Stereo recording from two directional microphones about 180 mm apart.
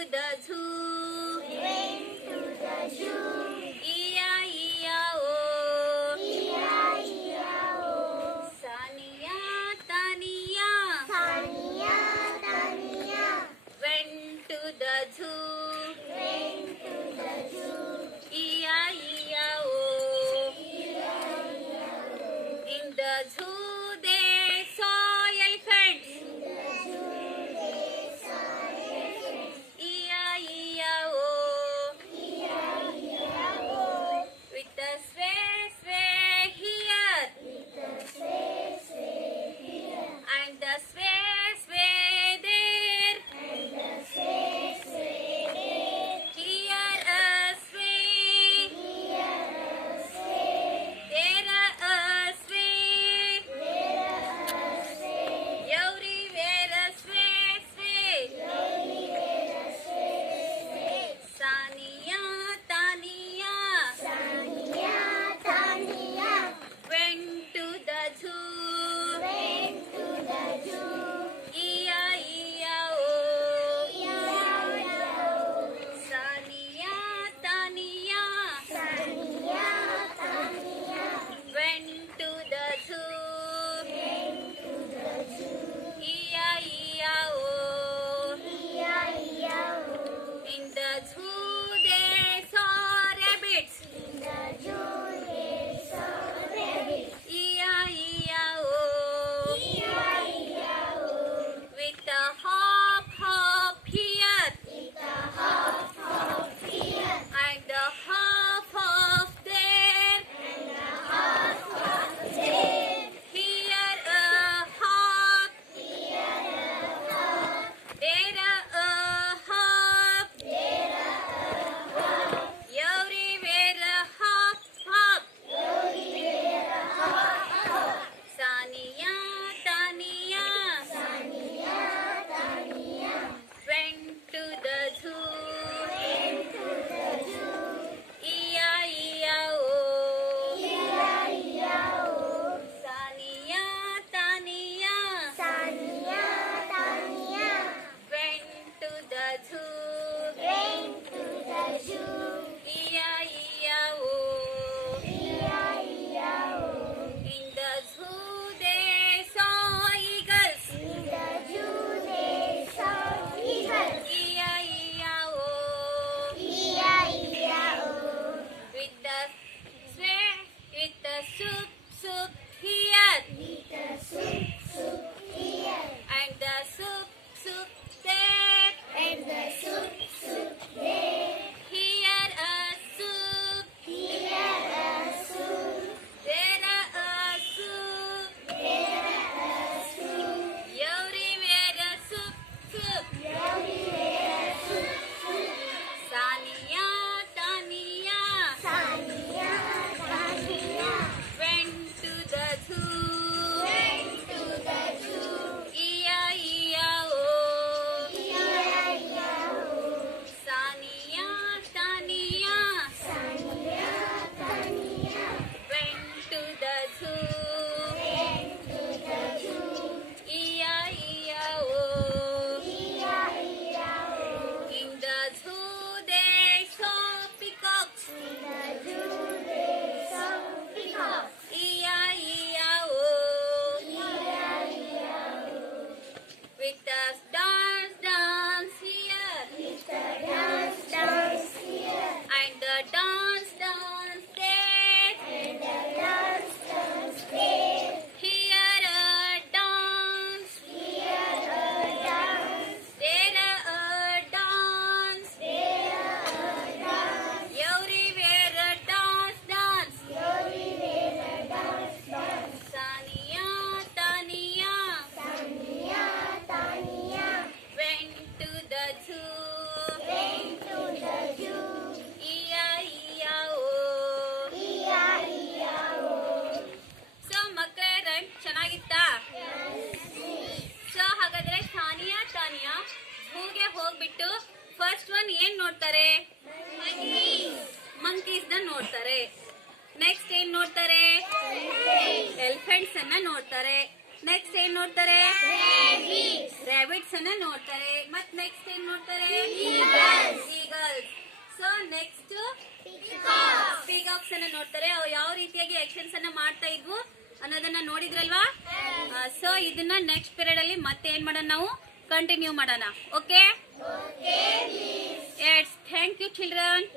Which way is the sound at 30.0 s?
5° left (ahead or behind).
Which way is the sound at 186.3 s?
10° left (ahead or behind).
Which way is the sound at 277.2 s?
Centre (ahead or behind).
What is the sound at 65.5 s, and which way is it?
Child singing, 20° right (ahead or behind).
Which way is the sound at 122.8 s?
Centre (ahead or behind).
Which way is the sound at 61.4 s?
5° right (ahead or behind).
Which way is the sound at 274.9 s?
25° right (ahead or behind).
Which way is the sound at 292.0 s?
5° left (ahead or behind).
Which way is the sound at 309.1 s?
10° left (ahead or behind).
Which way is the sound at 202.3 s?
10° left (ahead or behind).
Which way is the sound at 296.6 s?
15° left (ahead or behind).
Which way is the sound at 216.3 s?
10° left (ahead or behind).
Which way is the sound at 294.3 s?
15° left (ahead or behind).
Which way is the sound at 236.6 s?
5° left (ahead or behind).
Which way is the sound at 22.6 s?
Centre (ahead or behind).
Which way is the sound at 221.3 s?
5° left (ahead or behind).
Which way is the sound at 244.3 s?
10° left (ahead or behind).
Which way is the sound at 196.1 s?
Centre (ahead or behind).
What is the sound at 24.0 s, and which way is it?
Female singing, 5° left (ahead or behind).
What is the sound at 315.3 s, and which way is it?
Speech, 5° left (ahead or behind).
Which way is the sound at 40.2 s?
5° right (ahead or behind).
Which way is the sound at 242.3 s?
Centre (ahead or behind).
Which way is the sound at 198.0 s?
5° left (ahead or behind).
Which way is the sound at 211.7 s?
5° left (ahead or behind).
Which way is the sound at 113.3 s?
Centre (ahead or behind).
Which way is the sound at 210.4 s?
Centre (ahead or behind).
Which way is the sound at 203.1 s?
15° left (ahead or behind).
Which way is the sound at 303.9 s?
15° left (ahead or behind).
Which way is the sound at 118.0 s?
Centre (ahead or behind).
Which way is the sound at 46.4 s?
5° right (ahead or behind).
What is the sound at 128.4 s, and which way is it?
Child singing, centre (ahead or behind).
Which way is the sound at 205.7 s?
5° left (ahead or behind).